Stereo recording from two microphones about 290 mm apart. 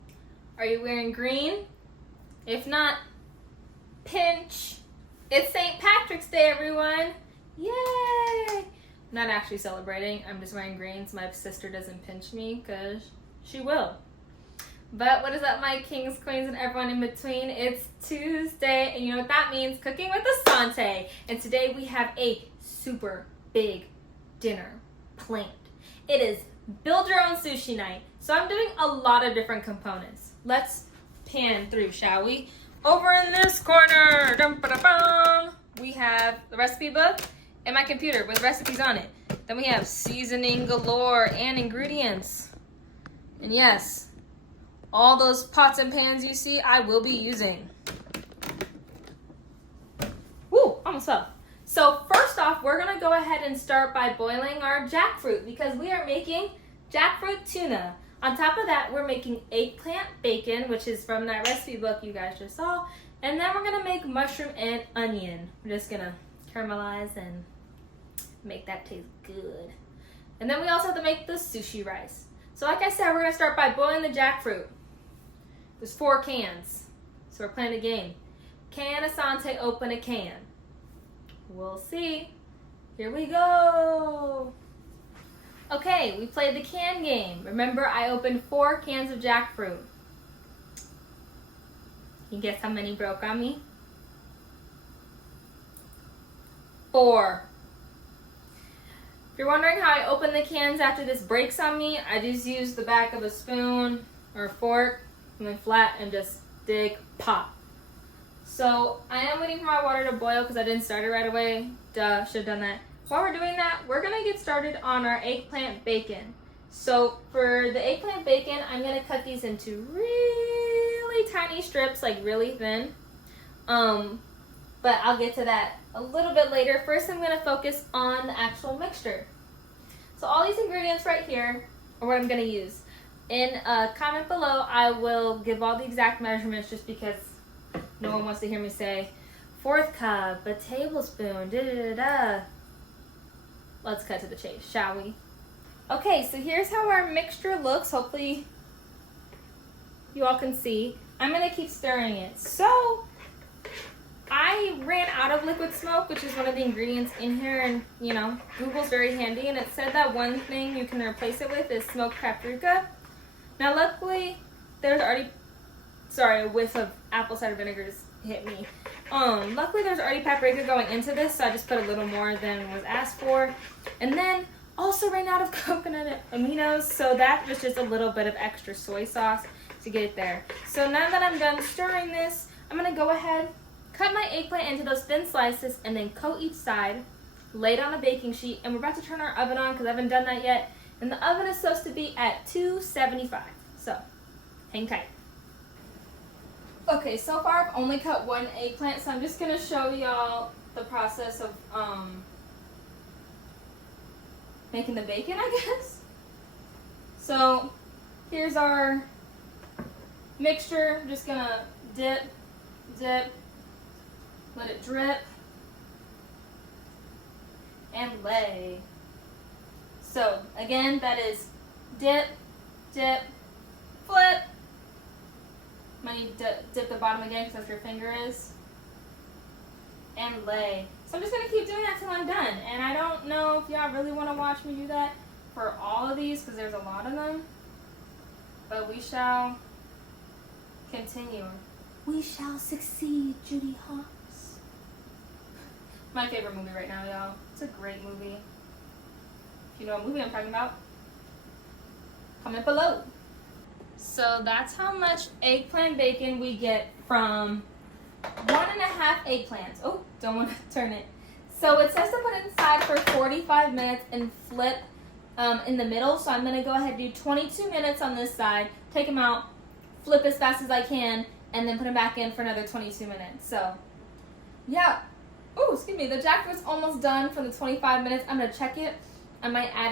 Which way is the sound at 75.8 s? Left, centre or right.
Centre.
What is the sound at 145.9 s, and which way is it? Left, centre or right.
A woman's voice, centre.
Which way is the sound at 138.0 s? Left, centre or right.
Centre.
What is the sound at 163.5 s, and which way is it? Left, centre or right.
A woman's voice, centre.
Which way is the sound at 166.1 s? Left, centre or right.
Centre.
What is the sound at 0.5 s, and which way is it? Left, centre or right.
A woman's voice, centre.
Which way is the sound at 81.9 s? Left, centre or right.
Centre.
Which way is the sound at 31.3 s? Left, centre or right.
Left.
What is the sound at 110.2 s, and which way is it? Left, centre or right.
Speech, centre.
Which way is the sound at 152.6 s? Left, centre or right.
Centre.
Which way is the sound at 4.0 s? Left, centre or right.
Centre.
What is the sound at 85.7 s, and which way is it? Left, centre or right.
A woman's voice, centre.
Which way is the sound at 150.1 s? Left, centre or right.
Centre.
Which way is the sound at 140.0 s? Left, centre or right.
Centre.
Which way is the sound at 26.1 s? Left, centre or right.
Centre.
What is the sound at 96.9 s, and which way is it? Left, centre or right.
Speech, centre.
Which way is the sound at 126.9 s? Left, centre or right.
Centre.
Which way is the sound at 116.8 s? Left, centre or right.
Centre.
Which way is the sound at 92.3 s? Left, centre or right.
Centre.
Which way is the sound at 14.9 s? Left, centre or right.
Centre.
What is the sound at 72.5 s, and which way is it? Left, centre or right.
A woman's voice, centre.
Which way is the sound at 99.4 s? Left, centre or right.
Centre.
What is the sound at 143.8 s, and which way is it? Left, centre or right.
A woman's voice, centre.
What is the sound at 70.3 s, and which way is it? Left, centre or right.
A woman's voice, centre.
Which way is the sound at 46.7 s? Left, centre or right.
Centre.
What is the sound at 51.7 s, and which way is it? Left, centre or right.
Speech, centre.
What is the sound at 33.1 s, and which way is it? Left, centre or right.
A woman's voice, centre.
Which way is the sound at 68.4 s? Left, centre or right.
Centre.